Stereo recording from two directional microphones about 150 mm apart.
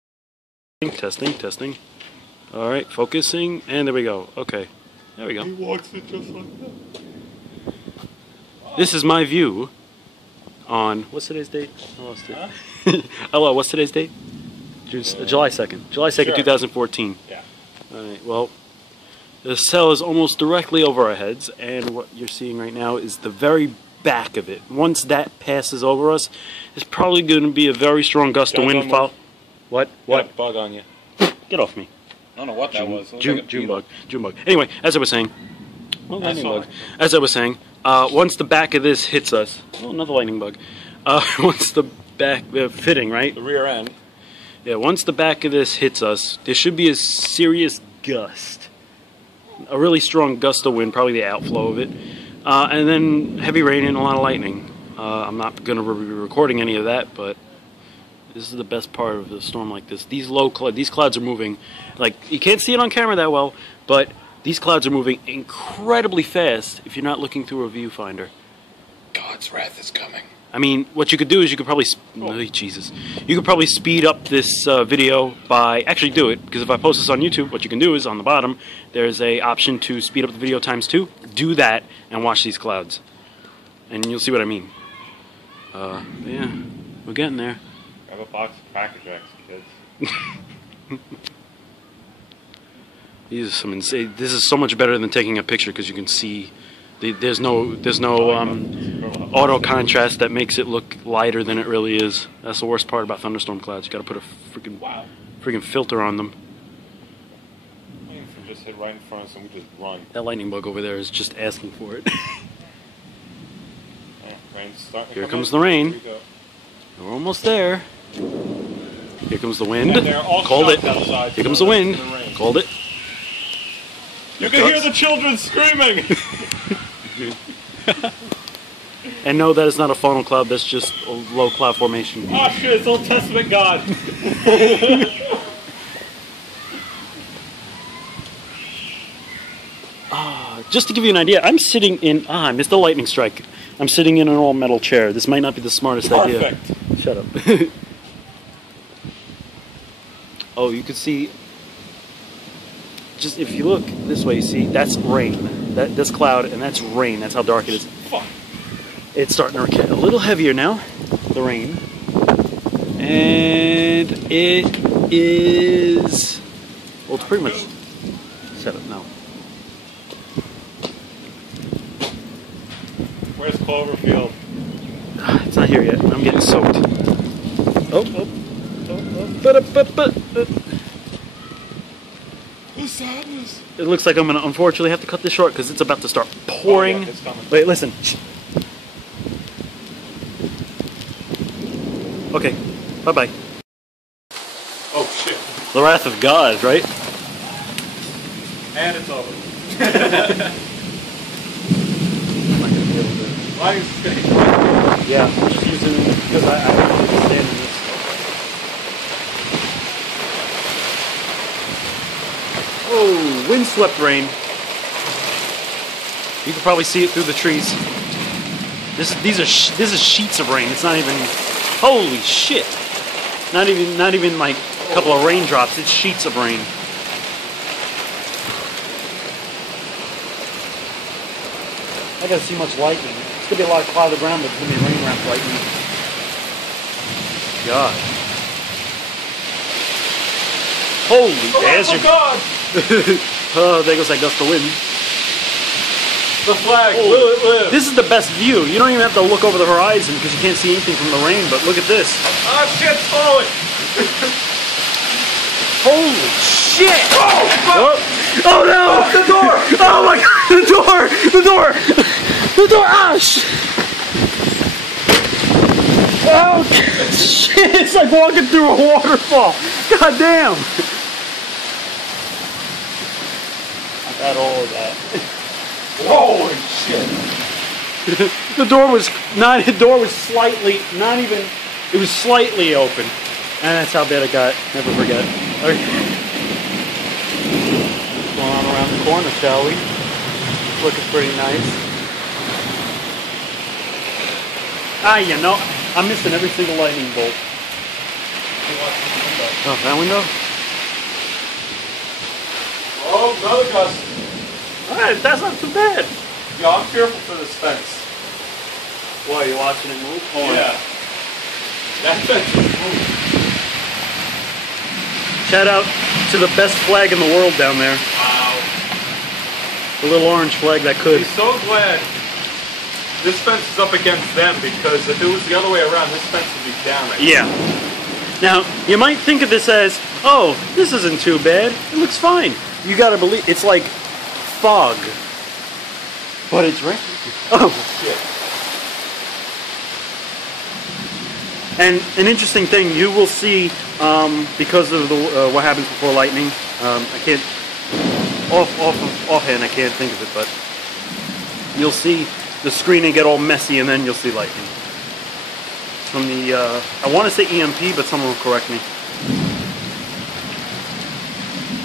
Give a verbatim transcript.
Testing, testing. Alright, focusing, and there we go. Okay, there we go. He walks it just like that. This is my view on, what's today's date? I lost it. Huh? Hello, what's today's date? June, uh, July second. July second, sure. two thousand fourteen. Yeah. Alright, well, the cell is almost directly over our heads, and what you're seeing right now is the very back of it. Once that passes over us, there's probably going to be a very strong gust of wind. Follow. What? What? Got a bug on you. Get off me. I don't know what that June, was. June, like June bug. June bug. Anyway, as I was saying, well, lightning bug. As I was saying, uh, once the back of this hits us, oh, another lightning bug. Uh, once the back uh, fitting, right? The rear end. Yeah. Once the back of this hits us, there should be a serious gust, a really strong gust of wind, probably the outflow of it, uh, and then heavy rain and a lot of lightning. Uh, I'm not going to be recording any of that, but this is the best part of the storm like this. These low clouds, these clouds are moving, like, you can't see it on camera that well, but these clouds are moving incredibly fast if you're not looking through a viewfinder. God's wrath is coming. I mean, what you could do is you could probably, oh. oh Jesus, you could probably speed up this uh, video by, actually do it, because if I post this on YouTube, what you can do is on the bottom, there's a option to speed up the video times two. Do that and watch these clouds, and you'll see what I mean. Uh, yeah, we're getting there. Grab a box of Cracker Jacks, kids. These are some insane. This is so much better than taking a picture because you can see. The, there's no there's no um, auto contrast that makes it look lighter than it really is. That's the worst part about thunderstorm clouds. You got to put a freaking wow. freaking filter on them. I mean, if we just hit right in front of us and we just run. That lightning bug over there is just asking for it. Yeah, rain's starting. Here comes the rain. Here we We're almost there. Here comes the wind. Called it. Here comes the wind. Called it. You can hear the children screaming! And no, that is not a funnel cloud, that's just a low cloud formation. Oh shit, it's Old Testament God! Ah, just to give you an idea, I'm sitting in... Ah, I missed a lightning strike. I'm sitting in an all-metal chair. This might not be the smartest Perfect. idea. Shut up. Oh, you can see... Just if you look this way, you see that's rain. That this cloud and that's rain. That's how dark it is. Fuck. It's starting to get a little heavier now, the rain, and it is. Well, it's pretty much set up now. Where's Cloverfield? It's not here yet. I'm getting soaked. Oh, oh, oh, oh, but, but, but, but. This sadness. It looks like I'm going to unfortunately have to cut this short because it's about to start pouring. Oh, yeah, it's coming. Wait, listen. Okay, bye-bye. Oh, shit. The wrath of God, right? And it's over. I'm not going to be able to... Why is this going to... Yeah, I'm just using it because I, I don't understand this. Oh, windswept rain. You can probably see it through the trees. This, these are, sh this is sheets of rain. It's not even, holy shit! Not even, not even like a couple of raindrops. It's sheets of rain. I gotta see much lightning. It's gonna be a lot of cloud of ground, but it's gonna be rain wrapped lightning. God. Holy, oh, there's your... God! Oh, there goes that gust of wind. The flag, oh, will it live? This is the best view. You don't even have to look over the horizon because you can't see anything from the rain, but look at this. Ah, oh, shit's falling! Holy shit! Oh, fuck! Oh, oh no! Oh, the door! Oh my god! The door! The door! The door! Ah, shit! Oh, shit! It's like walking through a waterfall! God damn! At all of that. Holy shit! The door was not. The door was slightly, not even. It was slightly open, and that's how bad it got. Never forget. Okay. Going on around the corner, shall we? It's looking pretty nice. Ah, you know, I'm missing every single lightning bolt. Oh, that window. Oh, another gust. Alright, that's not too bad. Yeah, I'm fearful for this fence. Why, are you watching it move? Oh, yeah. That fence is moving. Shout out to the best flag in the world down there. Wow. The little orange flag that could. I'm so glad this fence is up against them because if it was the other way around, this fence would be down right now. Yeah. Now, you might think of this as, oh, this isn't too bad. It looks fine. You gotta believe, it's like fog. But it's raining. Oh, shit. And an interesting thing, you will see, um, because of the uh, what happens before lightning, um, I can't, off, off, offhand I can't think of it, but you'll see the screening get all messy and then you'll see lightning. It's from the, uh, I want to say E M P, but someone will correct me.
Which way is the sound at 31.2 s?
20° right (ahead or behind).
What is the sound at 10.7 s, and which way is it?
Speech, 5° right (ahead or behind).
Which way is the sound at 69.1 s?
70° right (ahead or behind).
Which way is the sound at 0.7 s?
10° right (ahead or behind).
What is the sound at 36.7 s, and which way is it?
Speech, 5° right (ahead or behind).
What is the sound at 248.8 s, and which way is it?
Speech, 15° right (ahead or behind).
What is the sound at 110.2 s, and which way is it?
Speech, 5° left (ahead or behind).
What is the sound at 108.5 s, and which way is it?
Speech, 60° right (ahead or behind).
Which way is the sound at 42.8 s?
15° right (ahead or behind).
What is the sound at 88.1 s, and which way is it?
Speech, 55° right (ahead or behind).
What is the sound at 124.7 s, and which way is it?
A man's voice, 60° right (ahead or behind).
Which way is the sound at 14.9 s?
20° right (ahead or behind).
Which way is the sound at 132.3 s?
55° right (ahead or behind).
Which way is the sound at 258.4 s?
10° right (ahead or behind).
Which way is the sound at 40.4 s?
5° right (ahead or behind).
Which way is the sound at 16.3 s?
5° right (ahead or behind).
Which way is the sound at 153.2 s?
5° right (ahead or behind).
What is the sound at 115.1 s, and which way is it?
Speech, 5° right (ahead or behind).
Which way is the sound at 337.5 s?
20° right (ahead or behind).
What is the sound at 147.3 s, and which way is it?
Speech, centre (ahead or behind).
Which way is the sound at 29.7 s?
20° right (ahead or behind).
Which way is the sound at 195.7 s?
5° right (ahead or behind).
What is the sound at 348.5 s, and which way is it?
Speech, 15° right (ahead or behind).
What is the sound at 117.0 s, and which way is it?
Speech, 15° right (ahead or behind).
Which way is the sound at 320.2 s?
5° left (ahead or behind).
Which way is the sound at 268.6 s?
25° right (ahead or behind).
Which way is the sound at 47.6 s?
15° right (ahead or behind).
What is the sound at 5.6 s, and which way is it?
Speech, 65° right (ahead or behind).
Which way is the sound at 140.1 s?
10° right (ahead or behind).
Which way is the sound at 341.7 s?
15° right (ahead or behind).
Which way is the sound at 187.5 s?
20° right (ahead or behind).